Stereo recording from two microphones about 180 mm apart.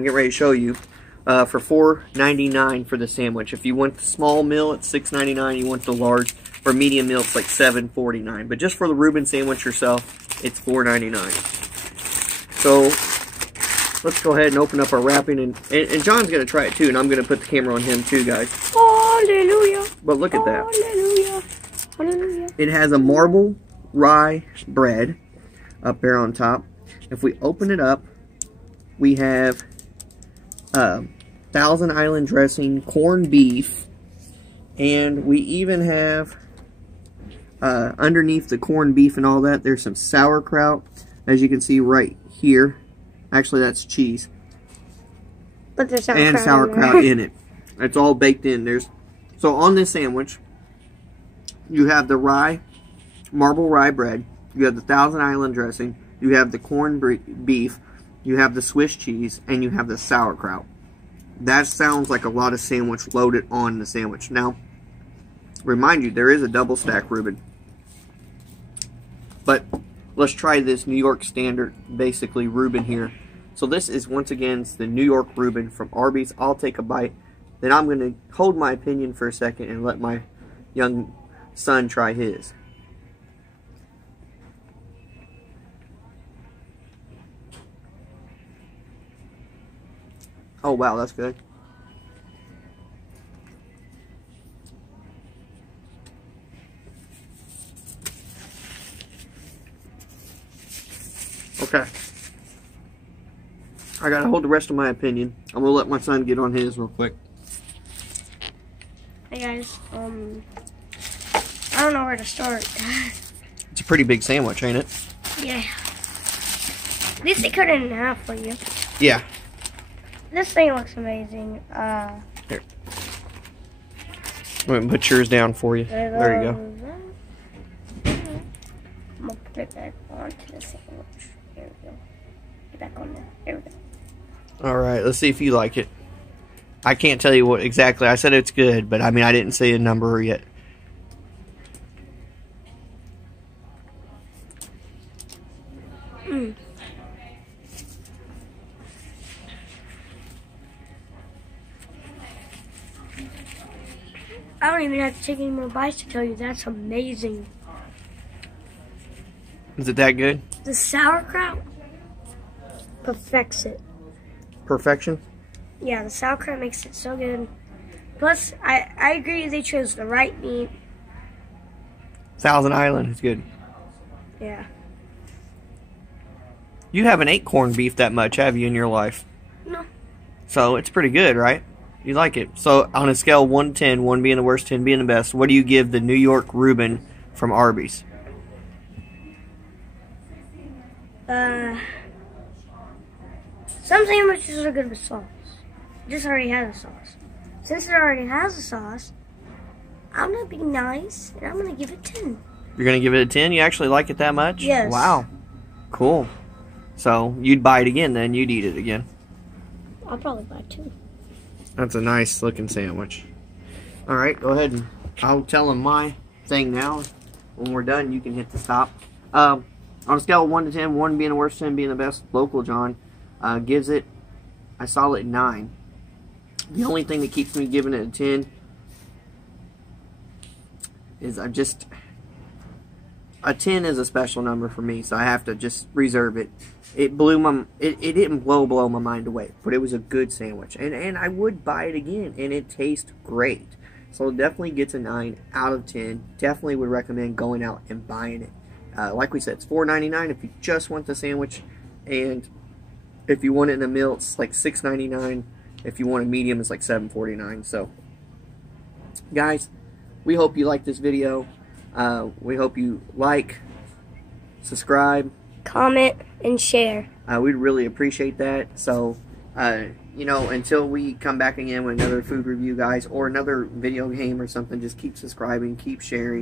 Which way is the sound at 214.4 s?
20° left (ahead or behind).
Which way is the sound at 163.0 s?
25° left (ahead or behind).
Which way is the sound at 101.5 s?
5° right (ahead or behind).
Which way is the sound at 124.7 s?
5° left (ahead or behind).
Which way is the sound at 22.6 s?
15° right (ahead or behind).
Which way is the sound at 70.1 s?
Centre (ahead or behind).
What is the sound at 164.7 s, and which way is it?
A woman's voice, centre (ahead or behind).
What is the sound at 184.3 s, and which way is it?
Speech, centre (ahead or behind).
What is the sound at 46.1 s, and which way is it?
Speech, 15° right (ahead or behind).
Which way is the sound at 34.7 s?
30° right (ahead or behind).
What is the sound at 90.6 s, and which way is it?
Speech, centre (ahead or behind).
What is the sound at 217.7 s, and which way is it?
Speech, 10° right (ahead or behind).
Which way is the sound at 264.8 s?
5° right (ahead or behind).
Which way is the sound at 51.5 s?
5° right (ahead or behind).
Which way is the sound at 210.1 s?
25° left (ahead or behind).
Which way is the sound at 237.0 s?
5° left (ahead or behind).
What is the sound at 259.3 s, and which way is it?
Speech, 5° left (ahead or behind).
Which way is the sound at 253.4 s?
Centre (ahead or behind).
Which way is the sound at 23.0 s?
15° right (ahead or behind).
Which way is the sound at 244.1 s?
Centre (ahead or behind).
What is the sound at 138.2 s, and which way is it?
Speech, 5° left (ahead or behind).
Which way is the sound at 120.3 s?
5° right (ahead or behind).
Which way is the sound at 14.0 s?
Centre (ahead or behind).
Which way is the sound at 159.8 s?
5° left (ahead or behind).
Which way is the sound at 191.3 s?
5° right (ahead or behind).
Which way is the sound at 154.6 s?
10° right (ahead or behind).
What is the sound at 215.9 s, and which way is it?
Speech, 25° left (ahead or behind).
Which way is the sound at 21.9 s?
Centre (ahead or behind).